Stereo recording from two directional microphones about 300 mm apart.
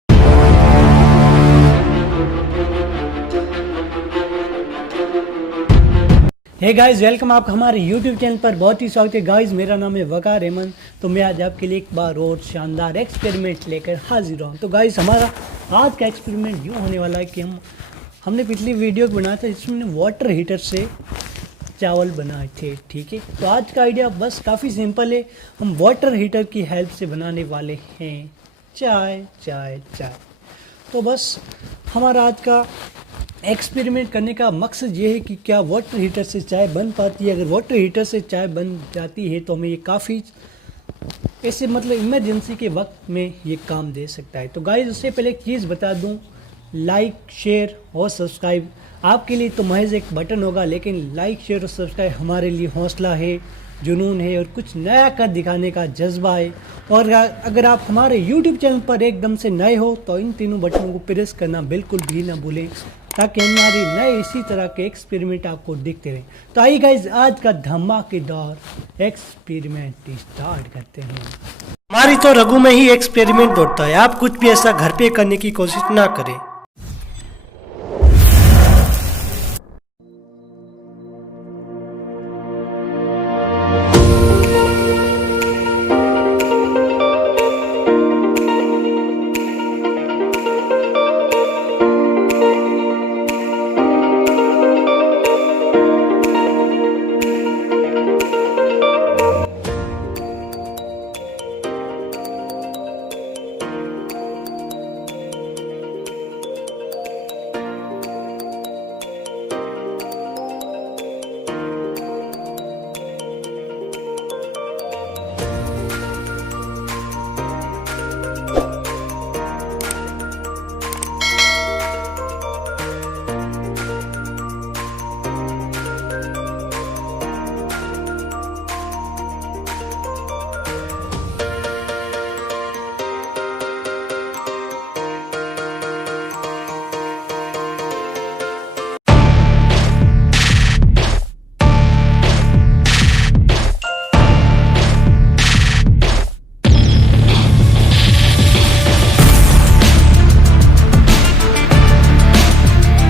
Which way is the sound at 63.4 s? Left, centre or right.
Centre.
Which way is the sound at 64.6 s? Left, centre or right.
Right.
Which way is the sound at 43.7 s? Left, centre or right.
Right.